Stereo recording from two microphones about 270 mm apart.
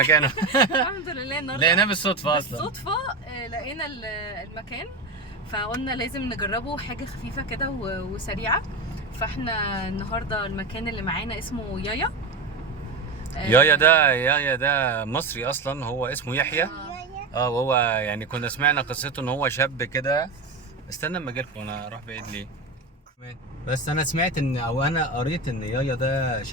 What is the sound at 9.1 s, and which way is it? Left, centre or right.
Speech, centre.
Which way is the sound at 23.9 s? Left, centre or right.
Left.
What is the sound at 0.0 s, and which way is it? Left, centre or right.
Speech, centre.